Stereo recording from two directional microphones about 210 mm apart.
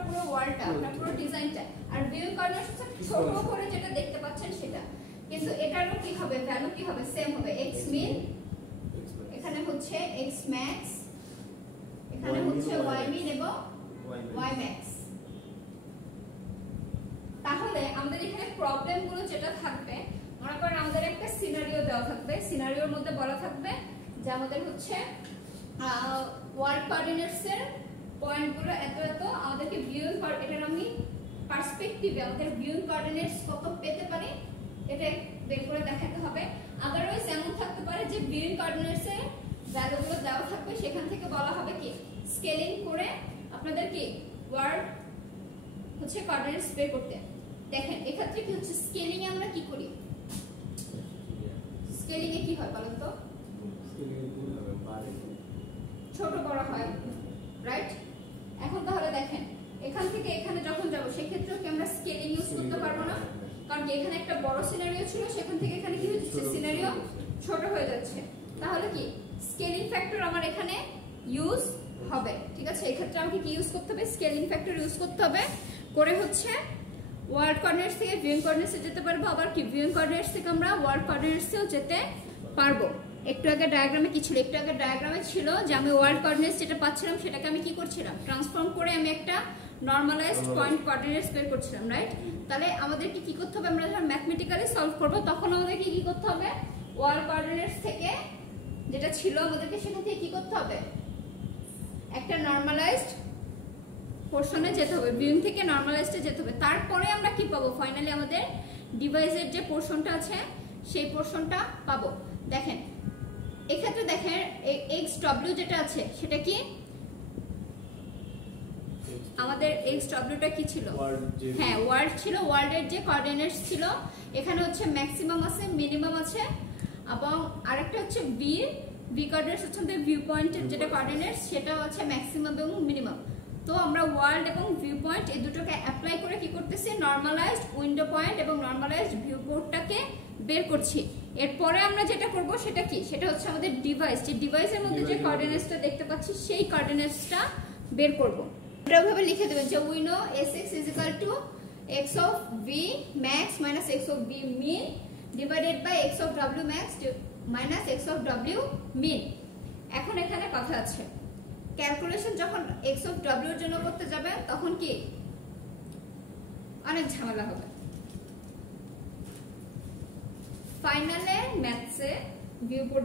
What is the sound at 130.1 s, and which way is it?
A woman's voice, 55° left (ahead or behind).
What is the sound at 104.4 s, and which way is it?
A woman's voice, 55° left (ahead or behind).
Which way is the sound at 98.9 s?
35° left (ahead or behind).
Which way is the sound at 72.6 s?
20° left (ahead or behind).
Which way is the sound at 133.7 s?
55° left (ahead or behind).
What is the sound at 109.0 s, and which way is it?
A woman's voice, 55° left (ahead or behind).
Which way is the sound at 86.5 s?
50° left (ahead or behind).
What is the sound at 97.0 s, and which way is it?
A woman's voice, 25° left (ahead or behind).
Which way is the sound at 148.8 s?
40° left (ahead or behind).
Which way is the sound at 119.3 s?
55° left (ahead or behind).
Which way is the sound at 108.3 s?
55° left (ahead or behind).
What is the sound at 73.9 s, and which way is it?
A woman's voice, 50° left (ahead or behind).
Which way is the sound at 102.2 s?
40° left (ahead or behind).